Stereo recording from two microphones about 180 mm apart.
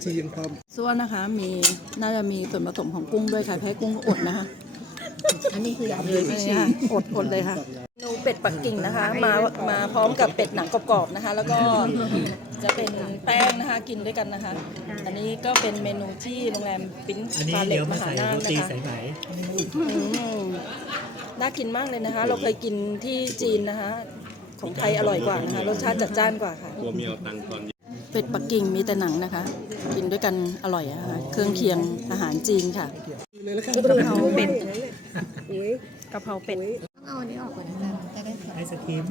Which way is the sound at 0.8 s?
30° left (ahead or behind).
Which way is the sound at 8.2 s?
15° left (ahead or behind).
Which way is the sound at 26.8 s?
35° right (ahead or behind).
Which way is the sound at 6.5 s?
30° left (ahead or behind).